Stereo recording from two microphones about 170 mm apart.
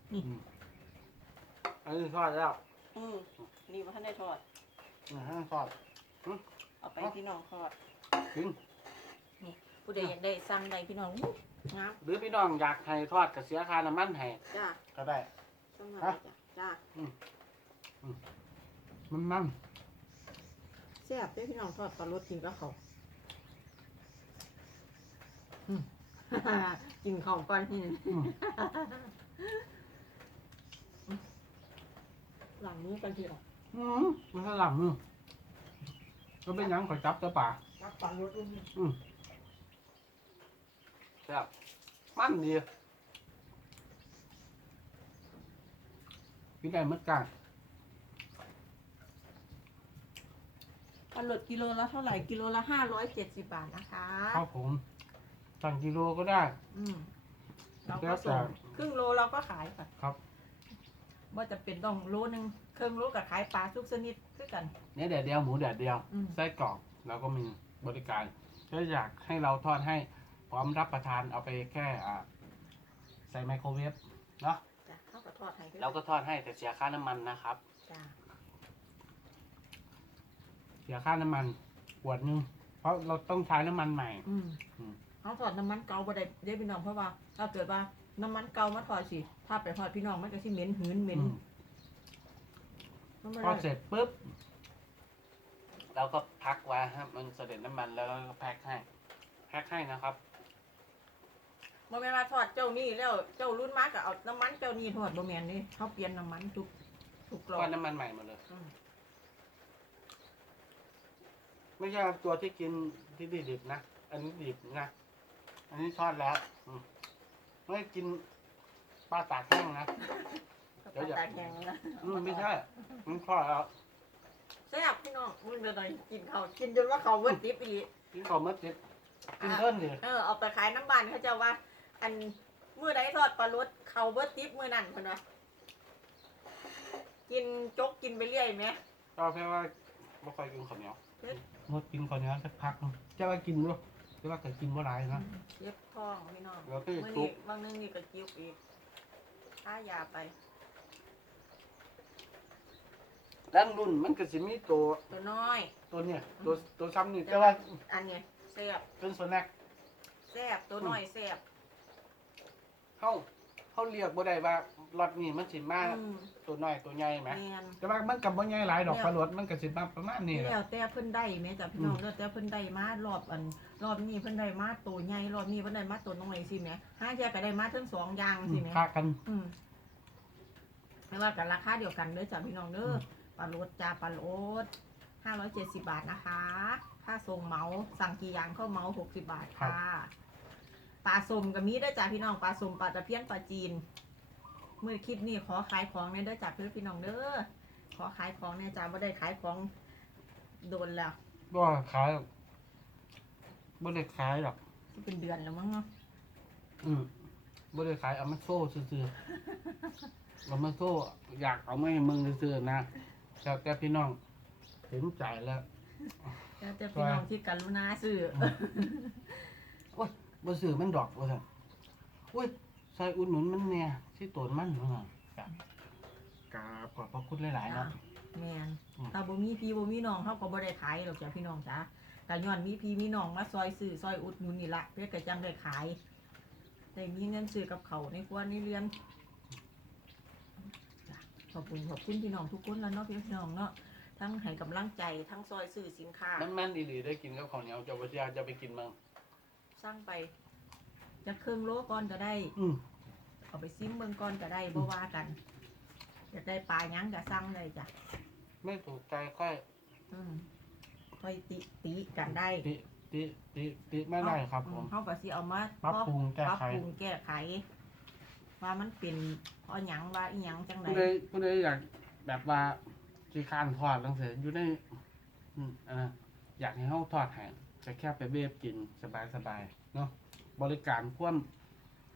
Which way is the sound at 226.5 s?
5° right (ahead or behind).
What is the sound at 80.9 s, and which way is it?
A man's voice, 5° right (ahead or behind).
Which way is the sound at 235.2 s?
15° left (ahead or behind).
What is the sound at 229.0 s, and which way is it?
Speech, centre (ahead or behind).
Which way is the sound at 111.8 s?
5° right (ahead or behind).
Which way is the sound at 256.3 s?
20° left (ahead or behind).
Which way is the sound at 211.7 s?
5° right (ahead or behind).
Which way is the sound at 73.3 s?
5° right (ahead or behind).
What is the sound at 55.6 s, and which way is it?
Speech, 5° right (ahead or behind).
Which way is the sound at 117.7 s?
Centre (ahead or behind).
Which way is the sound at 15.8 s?
25° left (ahead or behind).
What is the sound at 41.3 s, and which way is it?
Speech, 10° right (ahead or behind).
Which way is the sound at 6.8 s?
30° left (ahead or behind).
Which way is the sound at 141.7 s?
5° right (ahead or behind).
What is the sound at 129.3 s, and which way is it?
Speech, 20° left (ahead or behind).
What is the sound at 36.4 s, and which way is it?
Speech, 10° right (ahead or behind).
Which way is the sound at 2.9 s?
35° left (ahead or behind).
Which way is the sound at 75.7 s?
5° right (ahead or behind).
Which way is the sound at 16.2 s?
25° left (ahead or behind).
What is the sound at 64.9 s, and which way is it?
Speech, 5° right (ahead or behind).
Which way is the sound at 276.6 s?
5° right (ahead or behind).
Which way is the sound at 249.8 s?
20° left (ahead or behind).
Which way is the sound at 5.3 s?
Centre (ahead or behind).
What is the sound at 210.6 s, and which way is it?
Speech, 10° right (ahead or behind).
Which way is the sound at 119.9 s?
20° left (ahead or behind).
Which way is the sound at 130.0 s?
20° left (ahead or behind).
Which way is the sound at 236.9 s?
20° left (ahead or behind).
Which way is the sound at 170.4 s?
15° left (ahead or behind).